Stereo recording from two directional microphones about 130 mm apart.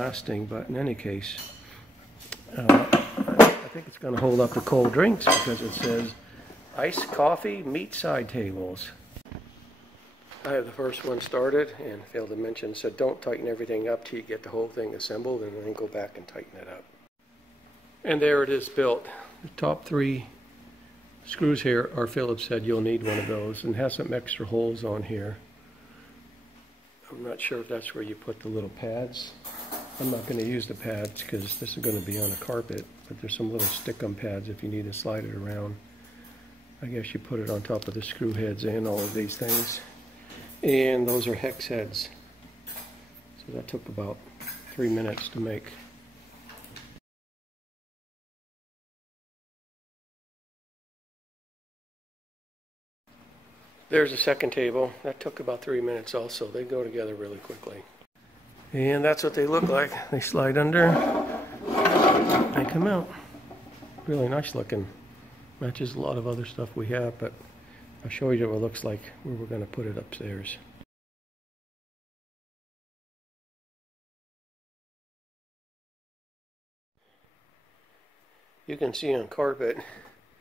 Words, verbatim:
lasting, but in any case, uh, I think it's going to hold up the cold drinks because it says iced coffee meat side tables. I have the first one started and failed to mention, so don't tighten everything up till you get the whole thing assembled and then go back and tighten it up. And there it is built. The top three screws here are Phillips said you'll need one of those, and has some extra holes on here. I'm not sure if that's where you put the little pads. I'm not going to use the pads because this is going to be on a carpet, but there's some little stick-on pads if you need to slide it around. I guess you put it on top of the screw heads and all of these things. And those are hex heads. So that took about three minutes to make. There's a second table. That took about three minutes also. They go together really quickly. And that's what they look like. They slide under, they come out. Really nice looking. Matches a lot of other stuff we have, but I'll show you what it looks like where we're going to put it upstairs. You can see on carpet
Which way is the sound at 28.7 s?
25° left (ahead or behind).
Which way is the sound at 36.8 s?
10° left (ahead or behind).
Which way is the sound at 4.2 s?
Centre (ahead or behind).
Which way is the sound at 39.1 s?
20° left (ahead or behind).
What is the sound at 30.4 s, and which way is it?
Speech, 15° left (ahead or behind).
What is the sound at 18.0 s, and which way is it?
Speech, 10° left (ahead or behind).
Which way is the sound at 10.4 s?
10° left (ahead or behind).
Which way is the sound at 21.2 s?
10° left (ahead or behind).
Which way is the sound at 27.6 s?
10° left (ahead or behind).